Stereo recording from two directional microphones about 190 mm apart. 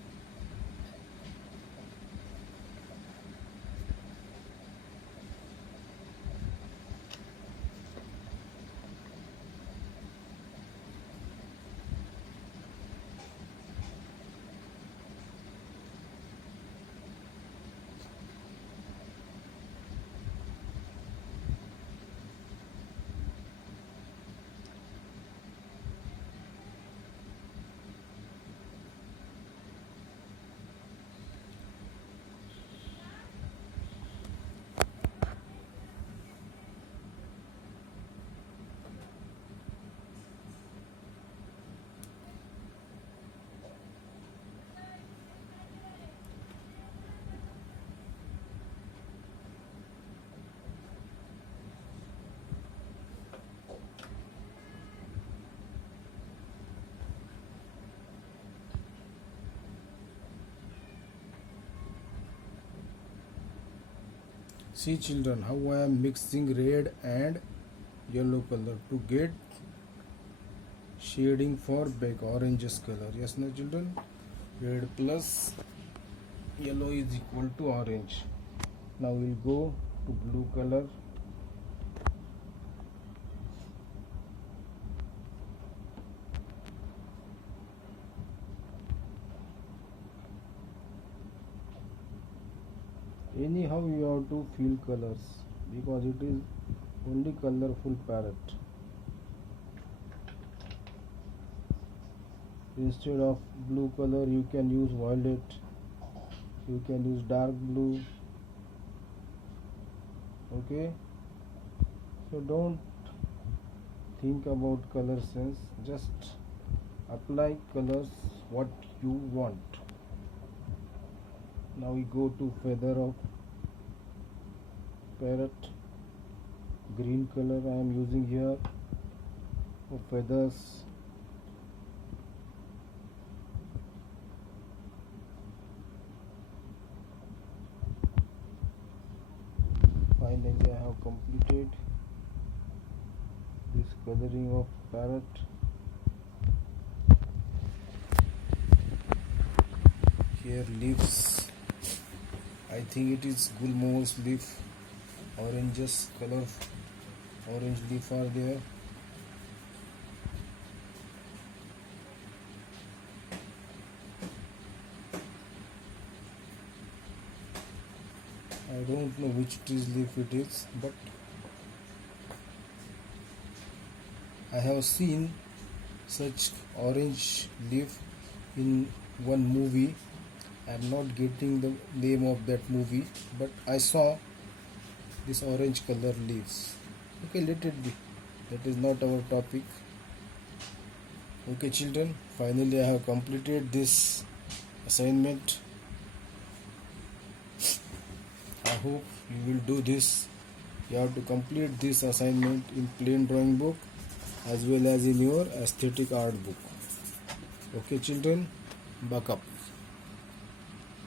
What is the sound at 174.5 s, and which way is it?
Speech, 50° left (ahead or behind).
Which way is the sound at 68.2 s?
90° left.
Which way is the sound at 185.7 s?
55° left (ahead or behind).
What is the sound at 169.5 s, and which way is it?
Speech, 55° left (ahead or behind).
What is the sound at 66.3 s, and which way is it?
Speech, 90° left.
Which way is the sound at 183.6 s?
55° left (ahead or behind).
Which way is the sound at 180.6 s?
50° left (ahead or behind).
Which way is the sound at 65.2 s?
75° left (ahead or behind).